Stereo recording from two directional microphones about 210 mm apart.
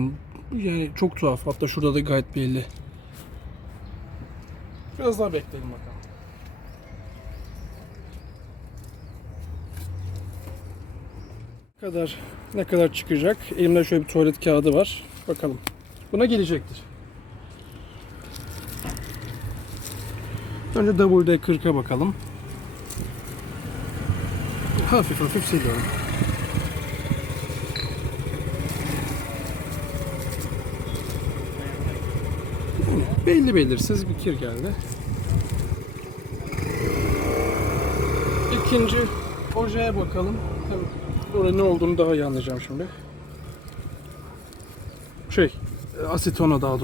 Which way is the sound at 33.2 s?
45° left (ahead or behind).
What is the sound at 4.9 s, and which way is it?
Speech, 30° right (ahead or behind).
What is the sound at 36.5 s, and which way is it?
Vehicle, 45° right (ahead or behind).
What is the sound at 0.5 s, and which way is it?
Speech, 40° right (ahead or behind).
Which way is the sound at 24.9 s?
45° left (ahead or behind).